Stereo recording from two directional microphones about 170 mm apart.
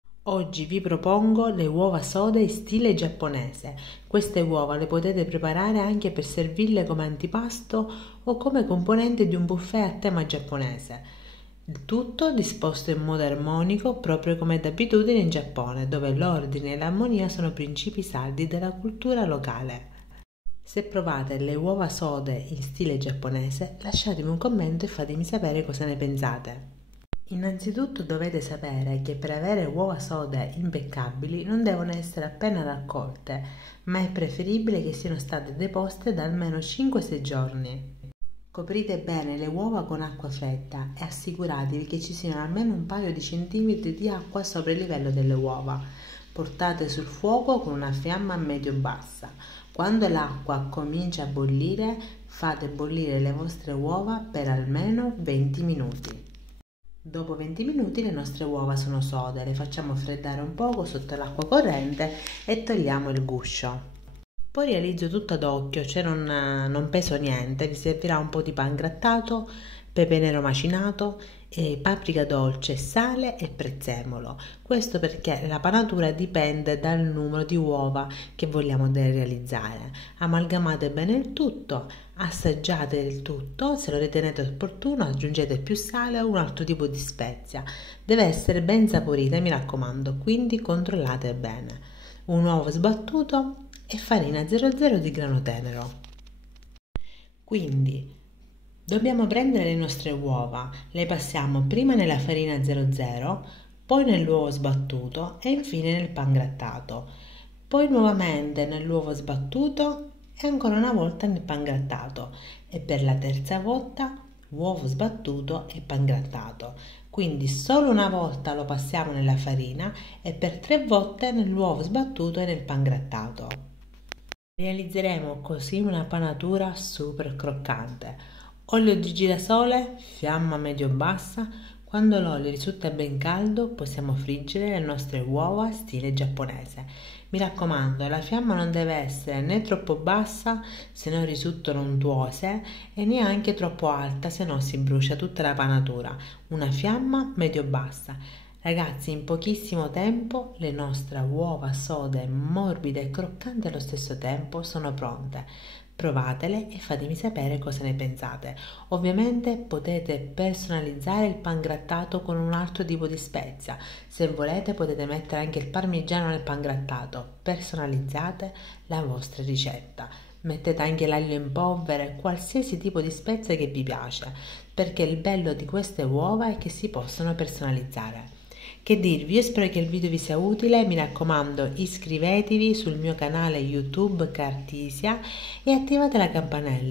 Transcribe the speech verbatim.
Oggi vi propongo le uova soda in stile giapponese. Queste uova le potete preparare anche per servirle come antipasto o come componente di un buffet a tema giapponese. Il tutto disposto in modo armonico, proprio come d'abitudine in Giappone, dove l'ordine e l'armonia sono principi saldi della cultura locale. Se provate le uova sode in stile giapponese, lasciatemi un commento e fatemi sapere cosa ne pensate. Innanzitutto dovete sapere che per avere uova sode impeccabili non devono essere appena raccolte, ma è preferibile che siano state deposte da almeno cinque sei giorni. Coprite bene le uova con acqua fredda e assicuratevi che ci siano almeno un paio di centimetri di acqua sopra il livello delle uova. Portate sul fuoco con una fiamma medio-bassa. Quando l'acqua comincia a bollire, fate bollire le vostre uova per almeno venti minuti. Dopo venti minuti le nostre uova sono sode, le facciamo freddare un poco sotto l'acqua corrente e togliamo il guscio. Poi realizzo tutto ad occhio, cioè non, non peso niente. Vi servirà un po' di pan grattato, pepe nero macinato, e paprika dolce, sale e prezzemolo. Questo perché la panatura dipende dal numero di uova che vogliamo realizzare. Amalgamate bene il tutto, assaggiate il tutto, se lo ritenete opportuno aggiungete più sale o un altro tipo di spezia. Deve essere ben saporita, mi raccomando, quindi controllate bene. Un uovo sbattuto e farina zero zero di grano tenero. Quindi dobbiamo prendere le nostre uova, le passiamo prima nella farina zero zero, poi nell'uovo sbattuto e infine nel pan grattato, poi nuovamente nell'uovo sbattuto e ancora una volta nel pan grattato e per la terza volta uovo sbattuto e pan grattato. Quindi solo una volta lo passiamo nella farina e per tre volte nell'uovo sbattuto e nel pan grattato. Realizzeremo così una panatura super croccante. Olio di girasole, fiamma medio-bassa. Quando l'olio risulta ben caldo possiamo friggere le nostre uova stile giapponese. Mi raccomando, la fiamma non deve essere né troppo bassa se no risultano untuose e neanche troppo alta se no si brucia tutta la panatura. Una fiamma medio-bassa. Ragazzi, in pochissimo tempo le nostre uova sode morbide e croccanti allo stesso tempo sono pronte. Provatele e fatemi sapere cosa ne pensate. Ovviamente potete personalizzare il pan grattato con un altro tipo di spezia. Se volete potete mettere anche il parmigiano nel pan grattato. Personalizzate la vostra ricetta. Mettete anche l'aglio in polvere, qualsiasi tipo di spezia che vi piace, perché il bello di queste uova è che si possono personalizzare. Che dirvi, io spero che il video vi sia utile, mi raccomando iscrivetevi sul mio canale YouTube Cartisia e attivate la campanella.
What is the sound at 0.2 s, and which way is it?
Speech, 35° left (ahead or behind).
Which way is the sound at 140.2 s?
35° left (ahead or behind).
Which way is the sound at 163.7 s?
25° left (ahead or behind).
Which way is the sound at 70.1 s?
45° left (ahead or behind).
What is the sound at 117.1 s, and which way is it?
Speech, 30° left (ahead or behind).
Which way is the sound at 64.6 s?
40° left (ahead or behind).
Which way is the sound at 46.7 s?
20° left (ahead or behind).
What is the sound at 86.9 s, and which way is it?
Speech, 50° left (ahead or behind).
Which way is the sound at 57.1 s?
20° left (ahead or behind).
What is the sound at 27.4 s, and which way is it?
Speech, 25° left (ahead or behind).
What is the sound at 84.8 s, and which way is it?
Speech, 25° left (ahead or behind).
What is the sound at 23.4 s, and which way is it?
A woman's voice, 35° left (ahead or behind).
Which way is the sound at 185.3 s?
30° left (ahead or behind).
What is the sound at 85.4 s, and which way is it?
Speech, 55° left (ahead or behind).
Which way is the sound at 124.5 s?
35° left (ahead or behind).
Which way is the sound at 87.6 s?
30° left (ahead or behind).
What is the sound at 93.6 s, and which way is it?
Speech, 30° left (ahead or behind).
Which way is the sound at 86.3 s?
35° left (ahead or behind).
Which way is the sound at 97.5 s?
35° left (ahead or behind).